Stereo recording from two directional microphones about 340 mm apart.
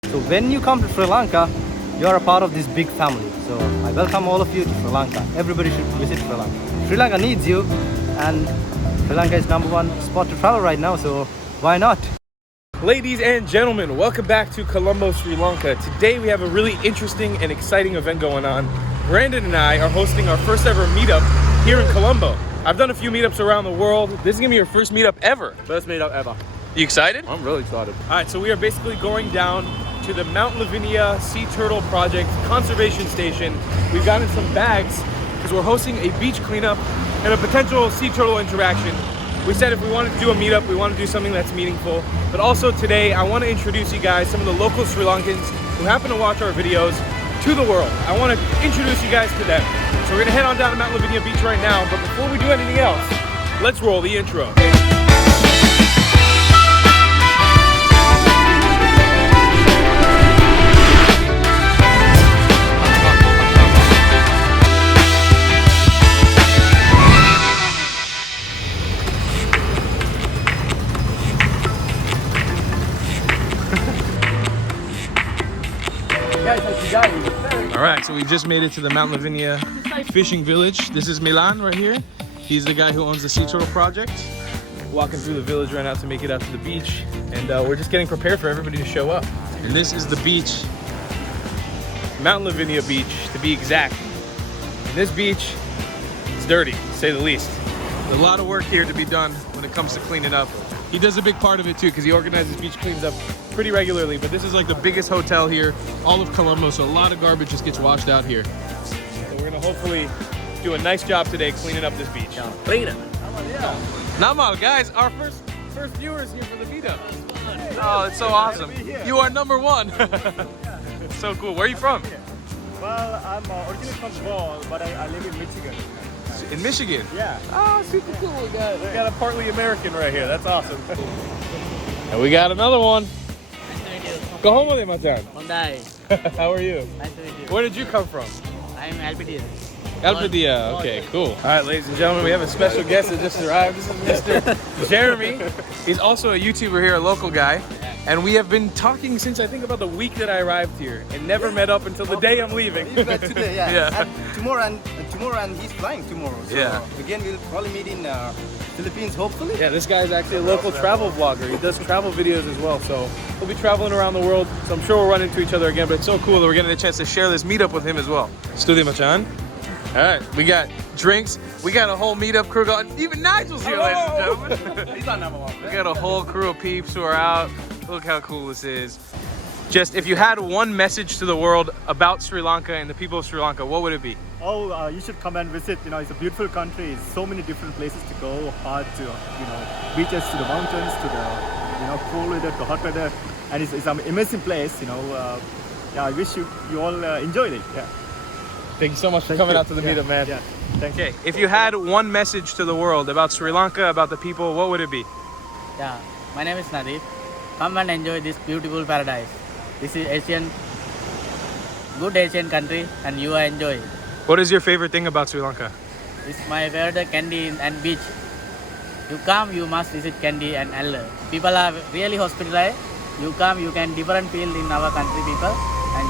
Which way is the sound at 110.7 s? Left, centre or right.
Centre.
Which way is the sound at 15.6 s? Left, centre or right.
Centre.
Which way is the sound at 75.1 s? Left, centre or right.
Centre.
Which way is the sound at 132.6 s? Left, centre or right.
Centre.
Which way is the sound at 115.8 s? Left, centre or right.
Centre.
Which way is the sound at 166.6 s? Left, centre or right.
Centre.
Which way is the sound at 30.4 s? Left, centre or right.
Centre.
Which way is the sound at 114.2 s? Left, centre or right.
Centre.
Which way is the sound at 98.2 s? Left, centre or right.
Centre.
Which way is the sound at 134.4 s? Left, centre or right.
Centre.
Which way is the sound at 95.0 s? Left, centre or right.
Centre.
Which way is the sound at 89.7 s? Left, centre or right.
Centre.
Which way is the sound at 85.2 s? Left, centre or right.
Centre.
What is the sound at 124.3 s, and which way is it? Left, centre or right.
Speech, centre.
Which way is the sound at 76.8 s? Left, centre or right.
Centre.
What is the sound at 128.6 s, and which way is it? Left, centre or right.
Speech, centre.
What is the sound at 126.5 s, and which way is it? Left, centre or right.
Speech, centre.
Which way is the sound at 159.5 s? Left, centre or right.
Right.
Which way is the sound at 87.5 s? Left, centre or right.
Centre.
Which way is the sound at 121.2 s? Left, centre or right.
Centre.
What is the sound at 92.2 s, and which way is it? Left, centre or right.
Speech, centre.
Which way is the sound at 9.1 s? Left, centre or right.
Centre.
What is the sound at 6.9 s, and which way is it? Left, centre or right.
Speech, centre.